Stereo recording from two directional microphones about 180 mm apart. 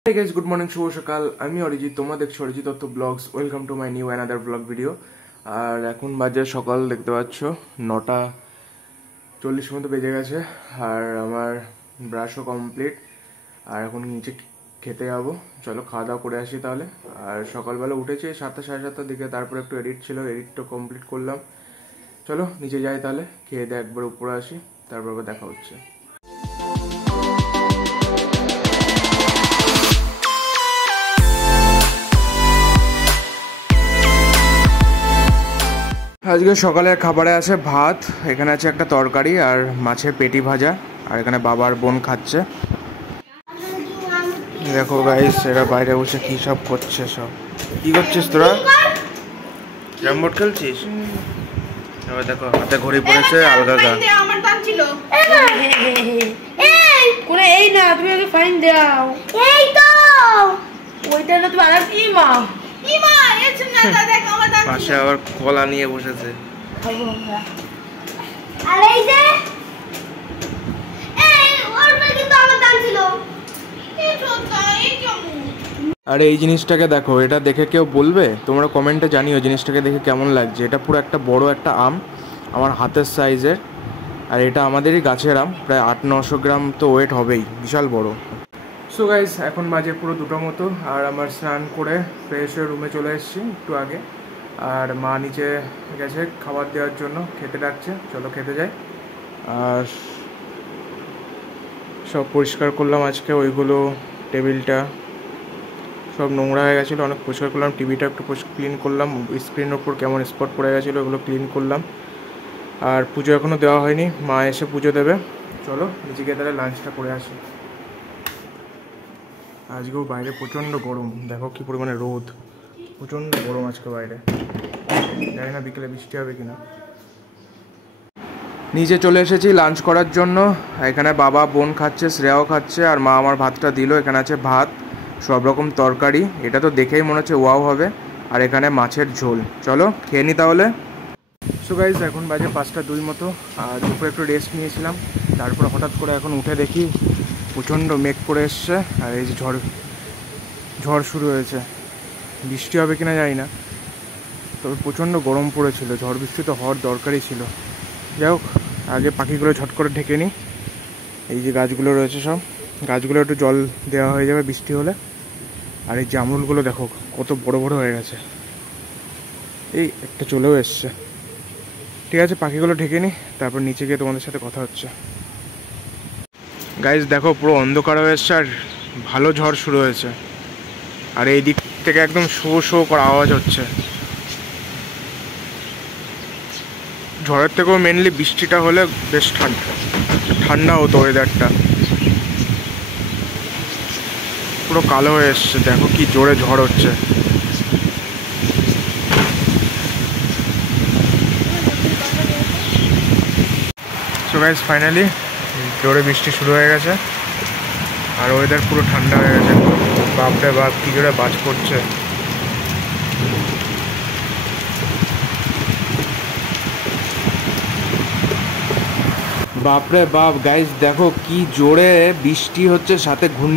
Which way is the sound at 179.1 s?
15° left (ahead or behind).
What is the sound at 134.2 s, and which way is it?
Speech, 15° left (ahead or behind).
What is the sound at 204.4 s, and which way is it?
Speech, centre (ahead or behind).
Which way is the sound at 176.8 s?
10° left (ahead or behind).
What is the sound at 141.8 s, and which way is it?
Speech, 15° right (ahead or behind).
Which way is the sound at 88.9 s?
30° right (ahead or behind).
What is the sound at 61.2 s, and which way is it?
A woman's voice, 65° right (ahead or behind).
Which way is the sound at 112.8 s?
Centre (ahead or behind).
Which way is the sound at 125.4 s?
20° right (ahead or behind).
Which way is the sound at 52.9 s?
5° right (ahead or behind).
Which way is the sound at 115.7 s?
30° right (ahead or behind).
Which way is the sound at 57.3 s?
45° right (ahead or behind).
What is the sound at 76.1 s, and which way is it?
Speech, 35° left (ahead or behind).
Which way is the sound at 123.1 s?
20° right (ahead or behind).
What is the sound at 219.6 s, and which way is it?
Speech, 40° left (ahead or behind).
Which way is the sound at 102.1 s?
5° left (ahead or behind).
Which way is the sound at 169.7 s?
15° right (ahead or behind).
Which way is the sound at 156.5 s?
20° right (ahead or behind).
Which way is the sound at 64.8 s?
Centre (ahead or behind).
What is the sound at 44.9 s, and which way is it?
Speech, centre (ahead or behind).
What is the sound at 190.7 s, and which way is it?
Speech, 5° left (ahead or behind).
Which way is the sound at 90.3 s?
15° right (ahead or behind).